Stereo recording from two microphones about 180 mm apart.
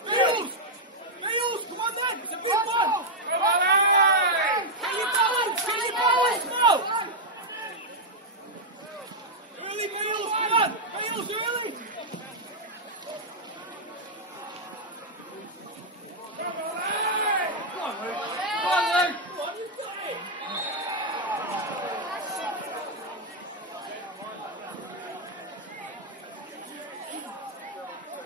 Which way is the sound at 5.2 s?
25° right (ahead or behind).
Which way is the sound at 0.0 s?
25° right (ahead or behind).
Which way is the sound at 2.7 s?
25° right (ahead or behind).